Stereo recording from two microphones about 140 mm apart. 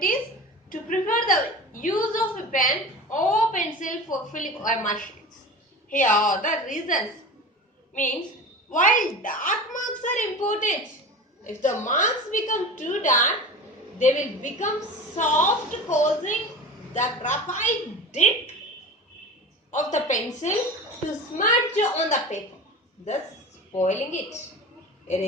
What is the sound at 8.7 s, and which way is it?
A woman's voice, 70° left (ahead or behind).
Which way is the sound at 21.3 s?
55° left (ahead or behind).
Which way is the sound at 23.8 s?
55° left (ahead or behind).